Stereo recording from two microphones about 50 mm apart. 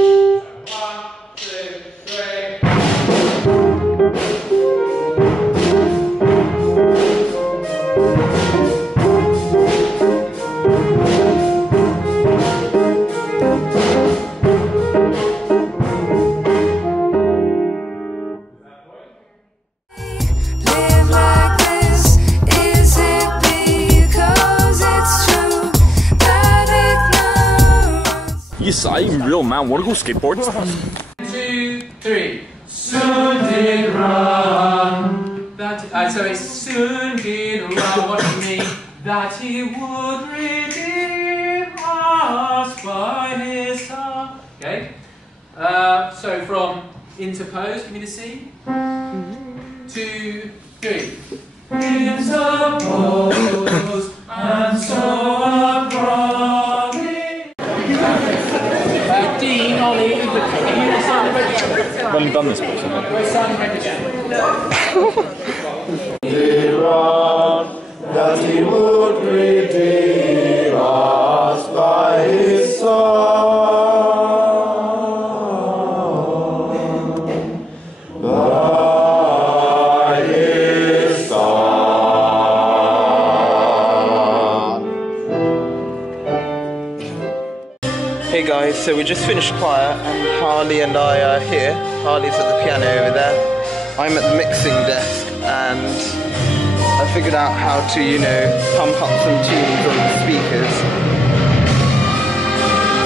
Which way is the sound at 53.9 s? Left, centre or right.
Centre.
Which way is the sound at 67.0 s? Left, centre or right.
Centre.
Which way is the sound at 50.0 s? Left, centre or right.
Centre.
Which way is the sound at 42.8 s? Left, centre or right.
Centre.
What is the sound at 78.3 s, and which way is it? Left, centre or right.
Chant, left.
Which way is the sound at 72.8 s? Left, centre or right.
Centre.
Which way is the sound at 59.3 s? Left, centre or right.
Centre.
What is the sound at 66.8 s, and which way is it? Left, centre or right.
Chant, left.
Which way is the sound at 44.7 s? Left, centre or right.
Centre.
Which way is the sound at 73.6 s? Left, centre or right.
Left.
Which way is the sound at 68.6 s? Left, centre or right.
Left.